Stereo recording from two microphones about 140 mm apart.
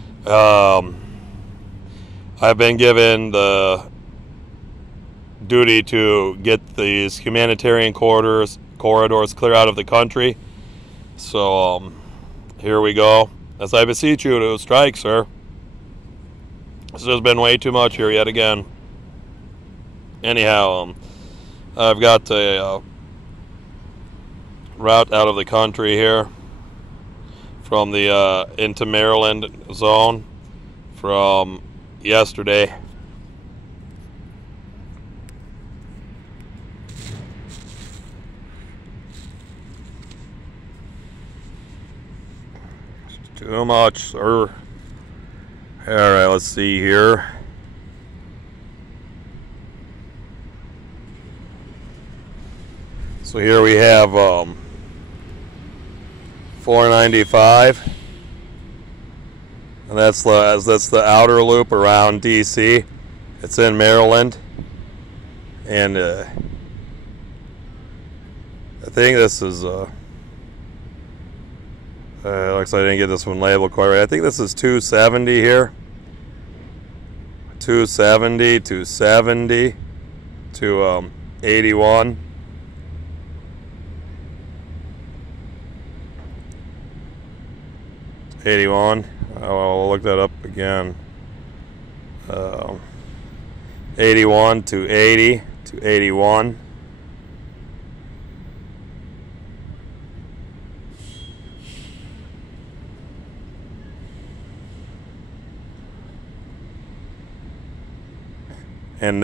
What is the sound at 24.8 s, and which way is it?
Speech, centre (ahead or behind).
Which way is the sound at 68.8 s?
25° right (ahead or behind).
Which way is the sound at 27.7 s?
Centre (ahead or behind).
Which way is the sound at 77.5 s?
30° right (ahead or behind).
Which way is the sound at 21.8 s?
Centre (ahead or behind).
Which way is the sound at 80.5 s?
30° right (ahead or behind).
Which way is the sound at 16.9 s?
Centre (ahead or behind).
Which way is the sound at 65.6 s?
30° right (ahead or behind).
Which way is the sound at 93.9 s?
20° right (ahead or behind).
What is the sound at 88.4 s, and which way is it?
Speech, 20° right (ahead or behind).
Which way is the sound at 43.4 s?
25° right (ahead or behind).